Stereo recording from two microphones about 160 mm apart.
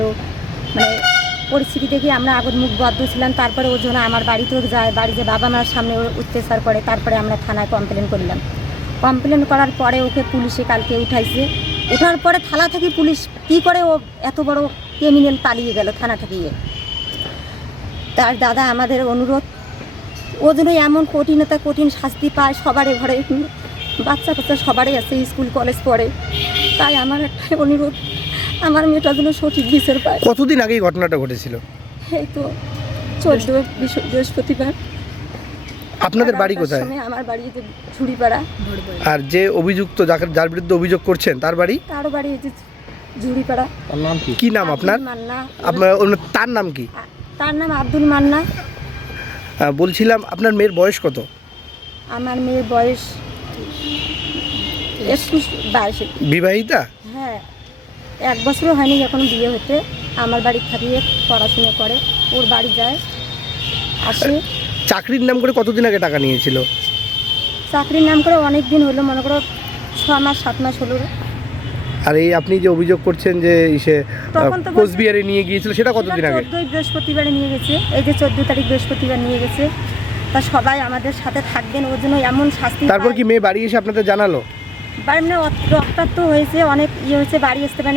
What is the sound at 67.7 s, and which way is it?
Speech, 20° right (ahead or behind).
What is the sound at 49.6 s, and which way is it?
Speech, 10° right (ahead or behind).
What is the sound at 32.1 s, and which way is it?
Speech, 25° right (ahead or behind).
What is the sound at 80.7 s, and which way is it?
Speech, 20° right (ahead or behind).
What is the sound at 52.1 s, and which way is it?
Speech, 25° right (ahead or behind).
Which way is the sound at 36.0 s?
10° right (ahead or behind).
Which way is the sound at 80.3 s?
10° right (ahead or behind).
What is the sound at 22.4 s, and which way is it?
Speech, 25° right (ahead or behind).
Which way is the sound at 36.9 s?
25° right (ahead or behind).